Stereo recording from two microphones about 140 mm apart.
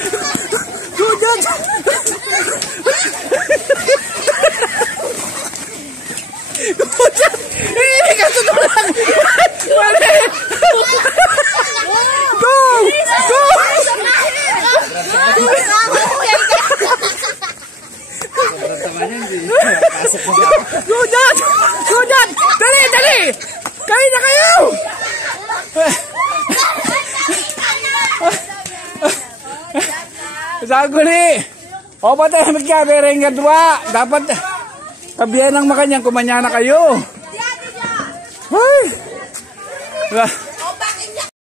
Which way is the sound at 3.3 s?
5° left (ahead or behind).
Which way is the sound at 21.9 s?
10° left (ahead or behind).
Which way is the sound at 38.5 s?
25° left (ahead or behind).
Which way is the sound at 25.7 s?
Centre (ahead or behind).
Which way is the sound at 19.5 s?
15° left (ahead or behind).